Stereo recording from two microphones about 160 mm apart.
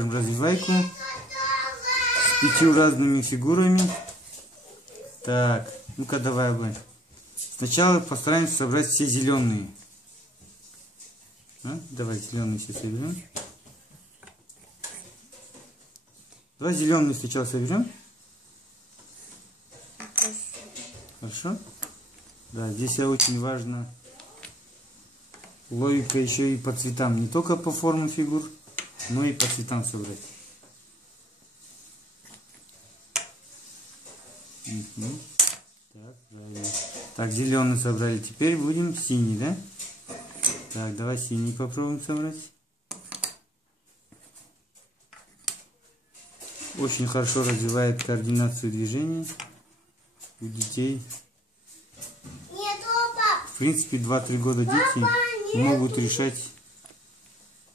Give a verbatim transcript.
развивайку с пятью разными фигурами. Так, ну-ка давай, Б. Сначала постараемся собрать все зеленые. А? Давай зеленые все соберем. Давай зеленые сначала соберем. Хорошо? Да, здесь очень важно логика еще и по цветам. Не только по форме фигур, но и по цветам собрать. Угу. Так, правильно. Так, зеленый собрали. Теперь будем синий, да? Так, давай синий попробуем собрать. Очень хорошо развивает координацию движения у детей. В принципе, два-три года дети могут решать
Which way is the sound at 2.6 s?
25° left (ahead or behind).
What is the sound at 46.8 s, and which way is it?
Speech, 25° left (ahead or behind).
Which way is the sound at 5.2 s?
30° left (ahead or behind).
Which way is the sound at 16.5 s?
25° left (ahead or behind).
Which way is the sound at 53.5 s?
25° left (ahead or behind).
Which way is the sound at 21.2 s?
25° left (ahead or behind).